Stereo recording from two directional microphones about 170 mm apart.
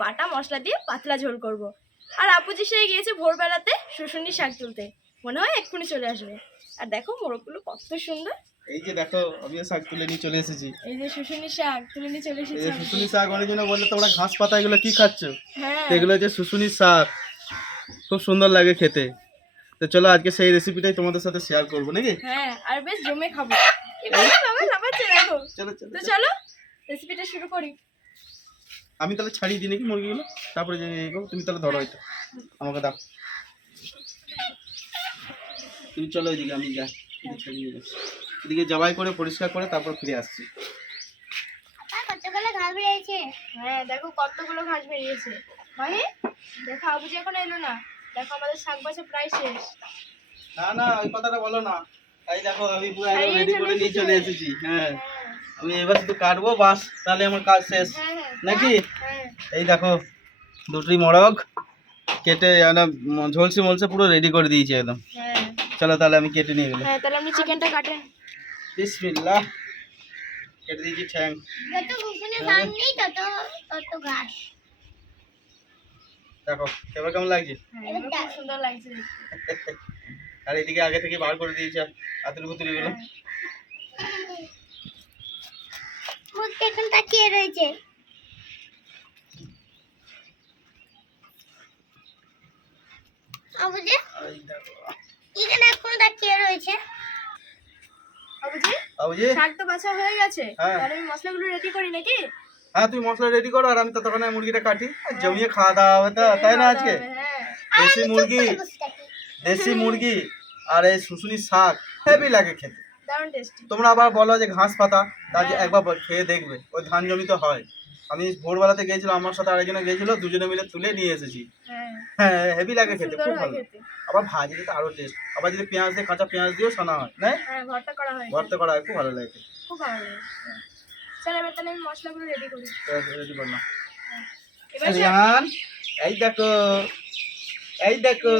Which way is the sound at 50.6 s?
35° right (ahead or behind).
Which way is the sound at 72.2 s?
5° left (ahead or behind).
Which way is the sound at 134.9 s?
15° left (ahead or behind).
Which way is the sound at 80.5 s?
Centre (ahead or behind).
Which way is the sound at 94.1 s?
25° left (ahead or behind).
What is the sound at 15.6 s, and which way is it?
Speech, 10° right (ahead or behind).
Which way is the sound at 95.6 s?
50° left (ahead or behind).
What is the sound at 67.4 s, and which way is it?
Speech, 20° left (ahead or behind).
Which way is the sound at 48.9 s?
15° left (ahead or behind).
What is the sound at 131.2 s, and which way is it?
Speech, 15° left (ahead or behind).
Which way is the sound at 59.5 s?
20° left (ahead or behind).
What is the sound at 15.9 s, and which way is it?
A woman's voice, 10° left (ahead or behind).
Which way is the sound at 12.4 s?
20° left (ahead or behind).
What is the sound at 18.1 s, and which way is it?
A woman's voice, 5° left (ahead or behind).